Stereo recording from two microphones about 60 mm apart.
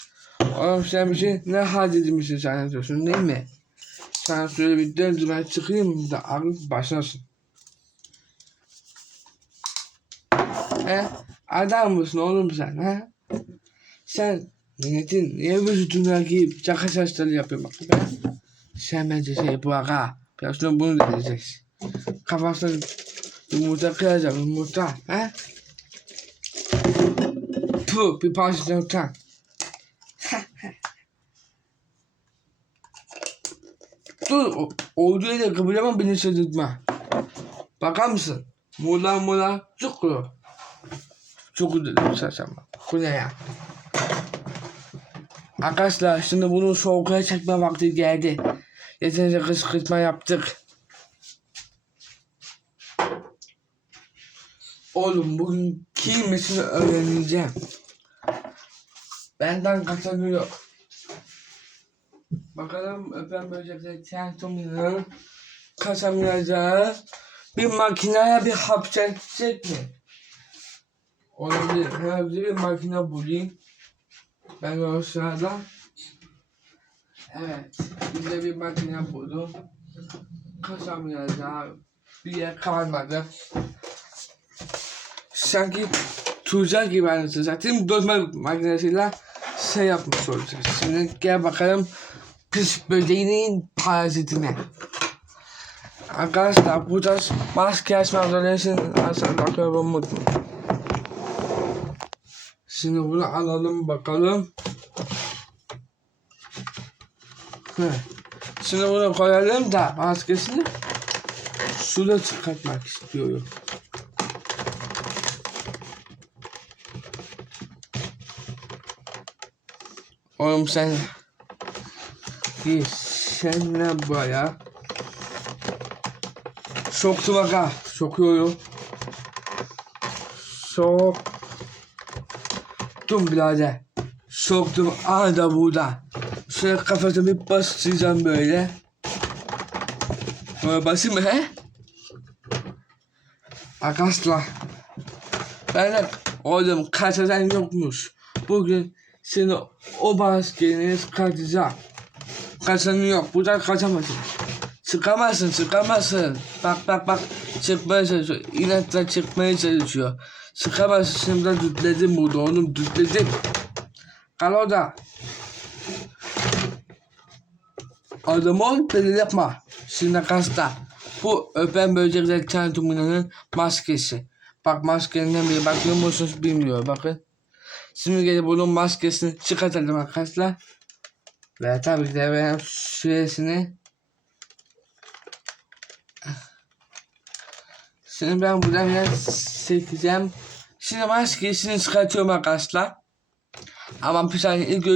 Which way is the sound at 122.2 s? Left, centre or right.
Left.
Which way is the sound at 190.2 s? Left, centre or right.
Left.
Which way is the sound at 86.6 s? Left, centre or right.
Right.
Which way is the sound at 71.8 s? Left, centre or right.
Centre.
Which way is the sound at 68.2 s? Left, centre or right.
Right.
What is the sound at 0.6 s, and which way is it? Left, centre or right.
A man's voice, right.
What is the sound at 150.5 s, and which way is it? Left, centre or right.
Speech, left.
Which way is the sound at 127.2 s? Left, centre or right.
Centre.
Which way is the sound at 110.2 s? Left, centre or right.
Centre.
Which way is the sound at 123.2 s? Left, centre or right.
Left.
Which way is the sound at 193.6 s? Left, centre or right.
Centre.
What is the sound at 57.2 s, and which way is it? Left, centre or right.
Speech, right.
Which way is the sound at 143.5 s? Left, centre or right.
Left.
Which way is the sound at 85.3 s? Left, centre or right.
Right.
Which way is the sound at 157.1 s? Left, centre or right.
Centre.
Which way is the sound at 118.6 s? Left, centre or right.
Left.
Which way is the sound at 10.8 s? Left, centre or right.
Right.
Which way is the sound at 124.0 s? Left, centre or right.
Left.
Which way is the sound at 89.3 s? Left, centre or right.
Centre.